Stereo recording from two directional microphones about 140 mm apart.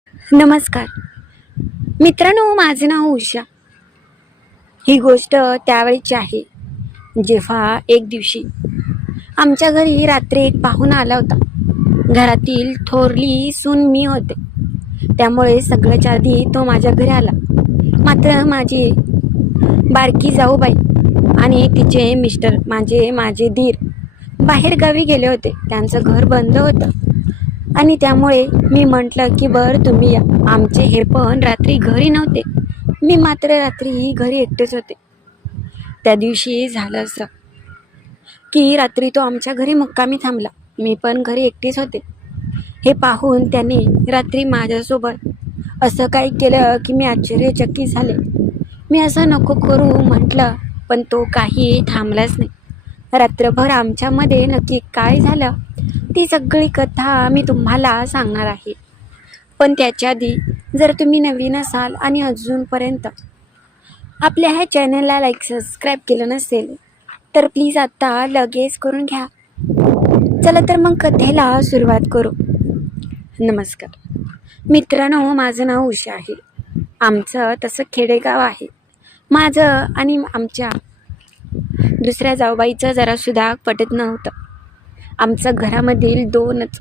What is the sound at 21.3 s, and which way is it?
Speech, 5° right (ahead or behind).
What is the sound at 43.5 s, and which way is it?
A woman's voice, 15° right (ahead or behind).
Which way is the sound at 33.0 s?
20° right (ahead or behind).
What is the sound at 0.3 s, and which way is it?
A woman's voice, 10° right (ahead or behind).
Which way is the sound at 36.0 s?
10° right (ahead or behind).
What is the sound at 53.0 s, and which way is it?
A woman's voice, 15° right (ahead or behind).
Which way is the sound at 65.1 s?
15° right (ahead or behind).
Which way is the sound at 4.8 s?
15° right (ahead or behind).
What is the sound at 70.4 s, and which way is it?
A woman's voice, 15° right (ahead or behind).